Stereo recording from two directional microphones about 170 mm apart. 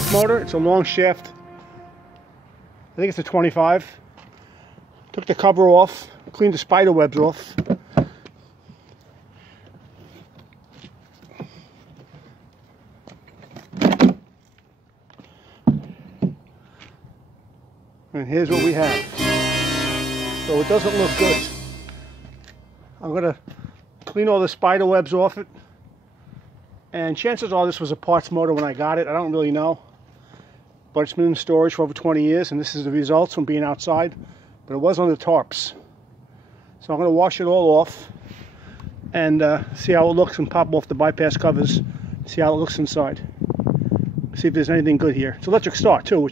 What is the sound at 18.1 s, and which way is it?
Speech, 15° right (ahead or behind).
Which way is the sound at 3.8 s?
15° right (ahead or behind).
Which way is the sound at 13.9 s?
55° right (ahead or behind).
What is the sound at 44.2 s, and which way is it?
Speech, 15° right (ahead or behind).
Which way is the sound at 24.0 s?
10° right (ahead or behind).